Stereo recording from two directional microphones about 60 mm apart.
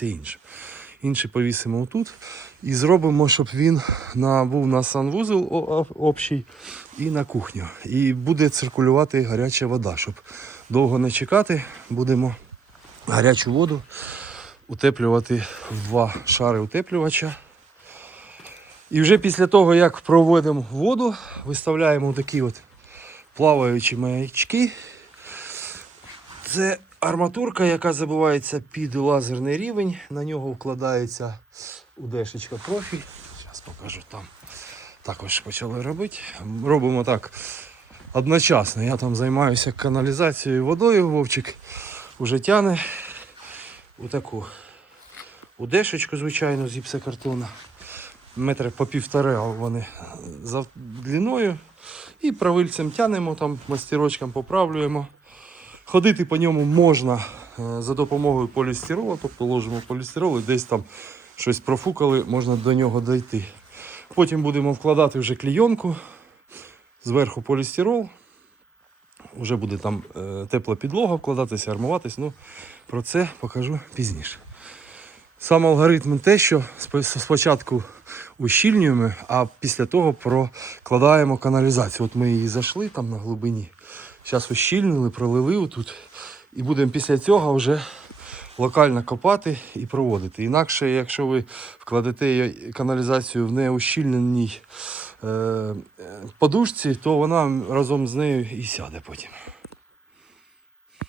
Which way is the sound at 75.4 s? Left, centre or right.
Right.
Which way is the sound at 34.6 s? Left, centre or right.
Right.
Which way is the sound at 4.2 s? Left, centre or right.
Right.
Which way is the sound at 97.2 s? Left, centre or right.
Right.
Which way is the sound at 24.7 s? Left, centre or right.
Right.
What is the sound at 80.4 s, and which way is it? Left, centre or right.
Speech, right.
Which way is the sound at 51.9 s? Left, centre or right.
Centre.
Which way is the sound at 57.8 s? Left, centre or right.
Right.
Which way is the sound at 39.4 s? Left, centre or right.
Right.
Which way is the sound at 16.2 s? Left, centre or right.
Right.